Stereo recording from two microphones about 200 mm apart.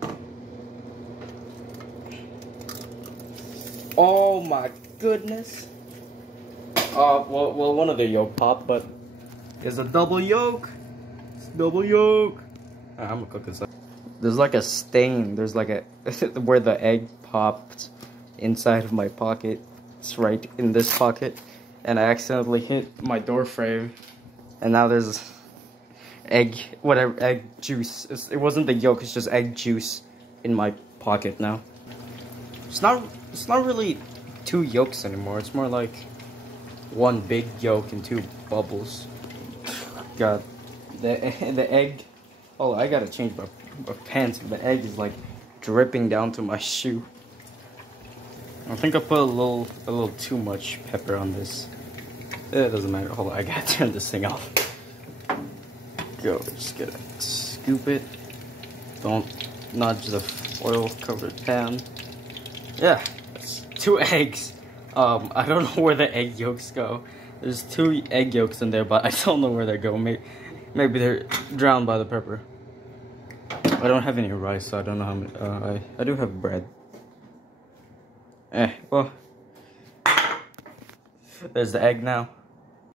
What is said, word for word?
Oh my goodness. Uh, well, well, one of the yolk popped, but it's a double yolk. It's double yolk. Right, I'm gonna cook this up. There's like a stain. There's like a where the egg popped inside of my pocket. It's right in this pocket, and I accidentally hit my door frame, and now there's egg, whatever, egg juice. It's, it wasn't the yolk. It's just egg juice in my pocket now. It's not. It's not really two yolks anymore. It's more like one big yolk and two bubbles. God, the the egg. Oh, I gotta change my, my pants. The egg is like dripping down to my shoe. I think I put a little a little too much pepper on this. It doesn't matter. Hold on, I gotta turn this thing off. Go, just gotta scoop it. Don't nudge the foil covered pan. Yeah, that's two eggs. Um, I don't know where the egg yolks go. There's two egg yolks in there, but I don't know where they go. Maybe, maybe they're drowned by the pepper. I don't have any rice, so I don't know how many. Uh, I I do have bread. Eh, well, there's the egg now.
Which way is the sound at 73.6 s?
5° left (ahead or behind).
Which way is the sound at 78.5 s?
5° left (ahead or behind).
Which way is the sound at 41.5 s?
30° right (ahead or behind).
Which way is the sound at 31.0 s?
10° left (ahead or behind).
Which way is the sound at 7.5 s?
25° left (ahead or behind).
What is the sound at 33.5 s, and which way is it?
Speech, centre (ahead or behind).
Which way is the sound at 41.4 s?
35° right (ahead or behind).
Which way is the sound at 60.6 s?
5° left (ahead or behind).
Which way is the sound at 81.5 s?
Centre (ahead or behind).